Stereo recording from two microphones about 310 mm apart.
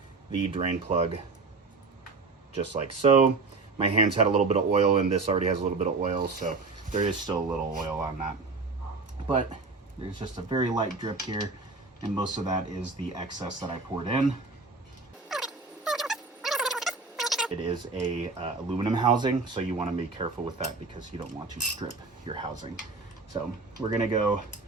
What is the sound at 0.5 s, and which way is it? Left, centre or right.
Speech, right.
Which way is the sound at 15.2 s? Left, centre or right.
Centre.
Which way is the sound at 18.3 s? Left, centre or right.
Centre.